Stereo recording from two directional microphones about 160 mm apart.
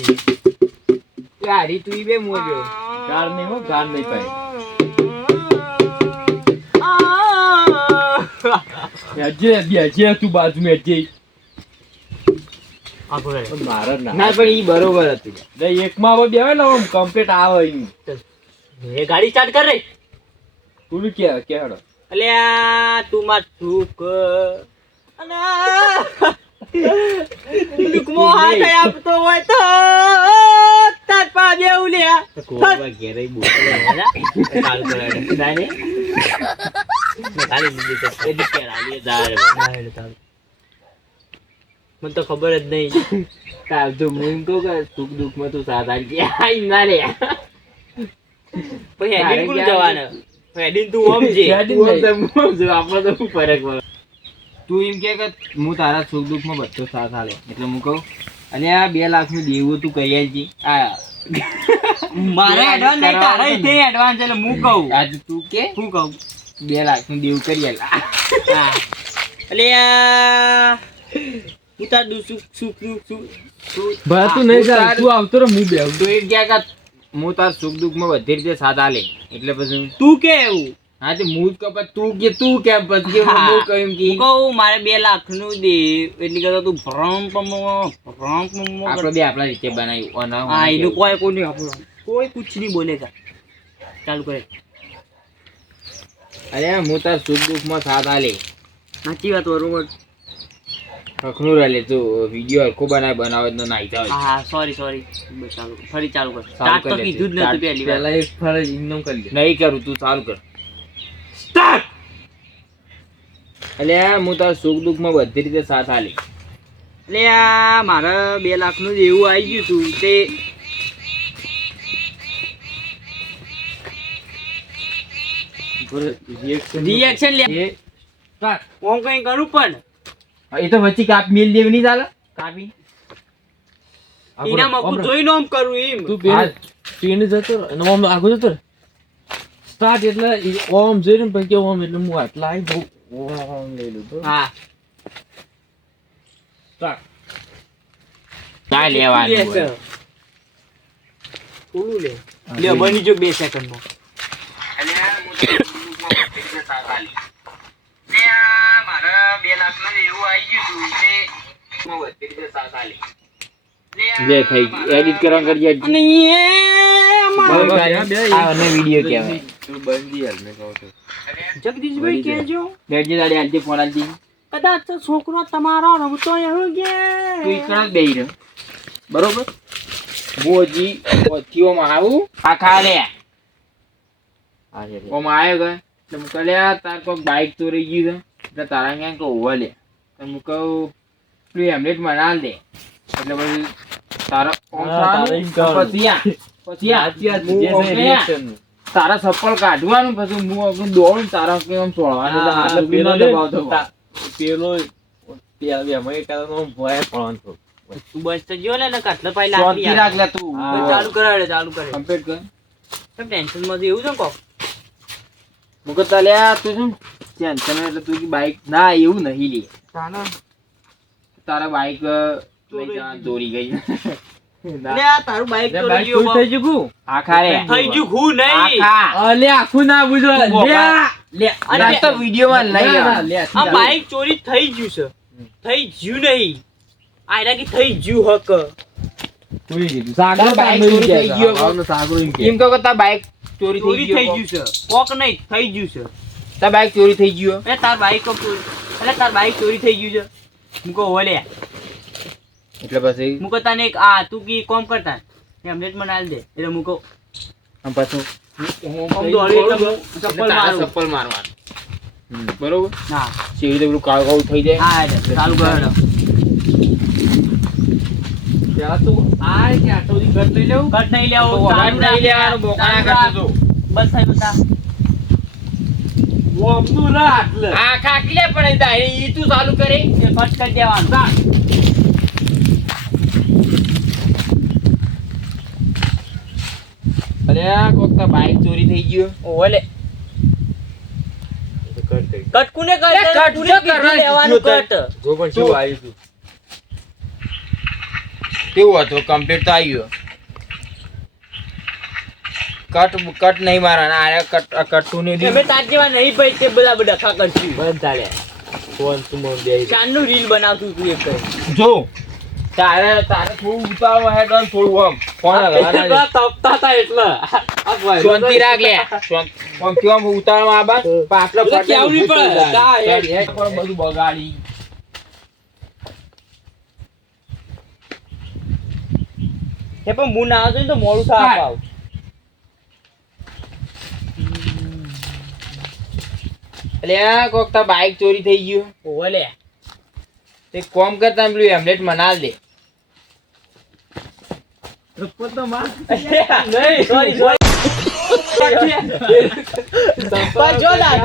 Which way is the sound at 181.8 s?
60° right (ahead or behind).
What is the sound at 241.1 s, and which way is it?
Speech, 20° right (ahead or behind).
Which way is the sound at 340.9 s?
Centre (ahead or behind).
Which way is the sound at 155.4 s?
5° left (ahead or behind).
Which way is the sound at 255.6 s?
25° left (ahead or behind).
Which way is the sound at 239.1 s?
Centre (ahead or behind).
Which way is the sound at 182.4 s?
Centre (ahead or behind).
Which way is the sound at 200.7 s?
20° right (ahead or behind).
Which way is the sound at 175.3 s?
10° left (ahead or behind).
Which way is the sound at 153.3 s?
Centre (ahead or behind).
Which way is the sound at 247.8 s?
10° left (ahead or behind).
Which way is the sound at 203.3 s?
25° right (ahead or behind).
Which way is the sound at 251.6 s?
40° right (ahead or behind).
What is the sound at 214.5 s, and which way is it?
Dog, 50° right (ahead or behind).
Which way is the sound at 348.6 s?
20° left (ahead or behind).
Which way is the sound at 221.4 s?
5° right (ahead or behind).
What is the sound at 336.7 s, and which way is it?
Speech, centre (ahead or behind).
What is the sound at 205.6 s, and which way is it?
Speech, 20° left (ahead or behind).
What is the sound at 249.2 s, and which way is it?
Speech, 10° left (ahead or behind).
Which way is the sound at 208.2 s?
10° right (ahead or behind).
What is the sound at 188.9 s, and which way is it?
Speech, 5° left (ahead or behind).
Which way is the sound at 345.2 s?
15° right (ahead or behind).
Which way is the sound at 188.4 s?
15° left (ahead or behind).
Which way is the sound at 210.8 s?
20° right (ahead or behind).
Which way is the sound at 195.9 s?
25° right (ahead or behind).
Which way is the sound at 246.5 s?
Centre (ahead or behind).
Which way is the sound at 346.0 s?
15° left (ahead or behind).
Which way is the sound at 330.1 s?
20° left (ahead or behind).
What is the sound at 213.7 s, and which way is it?
Speech, 15° right (ahead or behind).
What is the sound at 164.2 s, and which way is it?
Speech, 35° left (ahead or behind).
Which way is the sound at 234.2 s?
Centre (ahead or behind).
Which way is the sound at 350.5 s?
25° left (ahead or behind).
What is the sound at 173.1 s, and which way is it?
Speech, 15° left (ahead or behind).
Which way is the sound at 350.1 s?
Centre (ahead or behind).